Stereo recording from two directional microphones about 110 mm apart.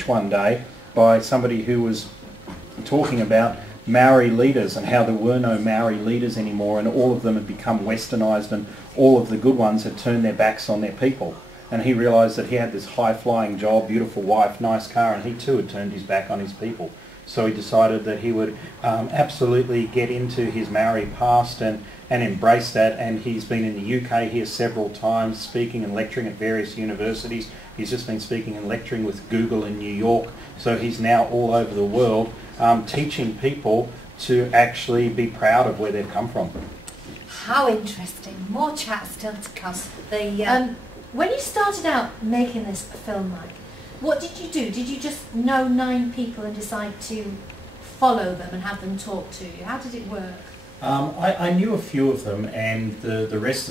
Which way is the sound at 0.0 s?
5° right (ahead or behind).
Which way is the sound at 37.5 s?
Centre (ahead or behind).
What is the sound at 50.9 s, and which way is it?
A woman's voice, centre (ahead or behind).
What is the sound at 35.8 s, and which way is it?
A man's voice, 10° right (ahead or behind).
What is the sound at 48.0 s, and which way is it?
A woman's voice, centre (ahead or behind).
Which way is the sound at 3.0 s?
5° right (ahead or behind).